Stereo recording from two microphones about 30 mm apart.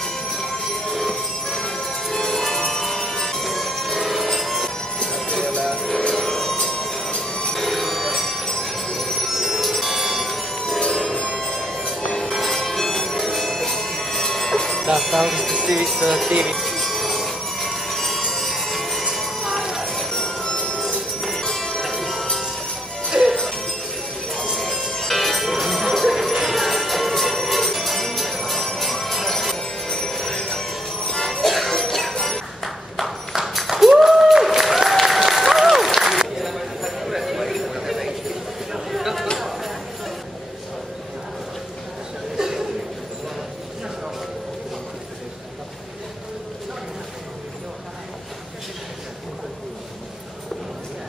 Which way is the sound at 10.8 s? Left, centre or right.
Left.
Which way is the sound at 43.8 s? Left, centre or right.
Centre.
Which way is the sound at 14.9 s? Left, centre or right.
Centre.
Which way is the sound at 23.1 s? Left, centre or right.
Right.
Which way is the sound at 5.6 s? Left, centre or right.
Centre.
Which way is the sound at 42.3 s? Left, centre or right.
Centre.